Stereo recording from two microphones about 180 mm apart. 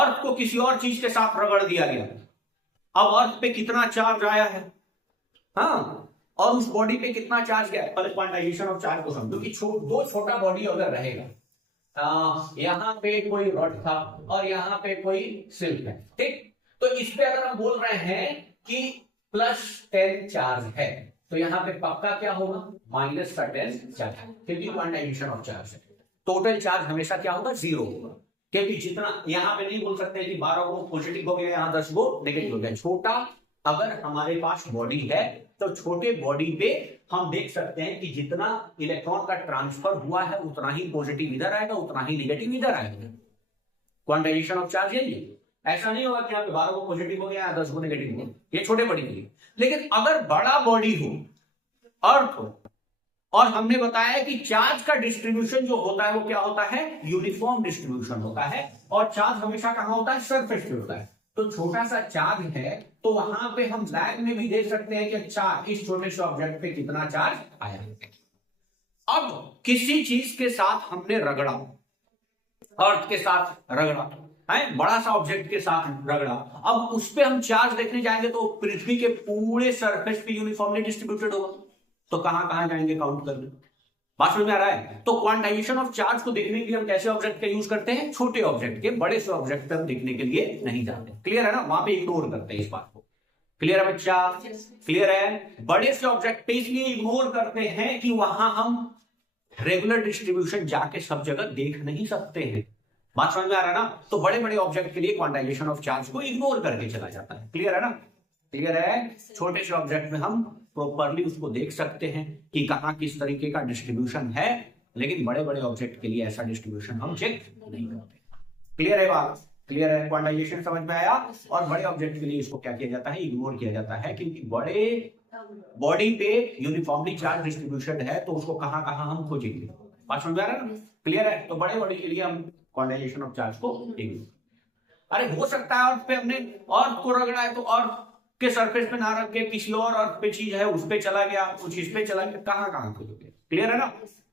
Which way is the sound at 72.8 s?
10° left (ahead or behind).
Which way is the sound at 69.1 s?
Centre (ahead or behind).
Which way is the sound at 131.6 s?
25° right (ahead or behind).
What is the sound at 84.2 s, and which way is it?
Speech, centre (ahead or behind).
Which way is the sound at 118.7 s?
15° right (ahead or behind).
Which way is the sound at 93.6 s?
Centre (ahead or behind).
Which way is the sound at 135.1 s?
25° right (ahead or behind).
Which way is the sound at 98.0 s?
10° right (ahead or behind).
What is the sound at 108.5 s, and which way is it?
Speech, 20° right (ahead or behind).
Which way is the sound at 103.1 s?
Centre (ahead or behind).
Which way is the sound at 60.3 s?
15° right (ahead or behind).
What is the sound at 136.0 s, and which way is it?
A man's voice, 5° right (ahead or behind).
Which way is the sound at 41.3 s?
10° left (ahead or behind).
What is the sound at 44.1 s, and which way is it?
A woman's voice, 10° left (ahead or behind).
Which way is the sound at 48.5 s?
10° left (ahead or behind).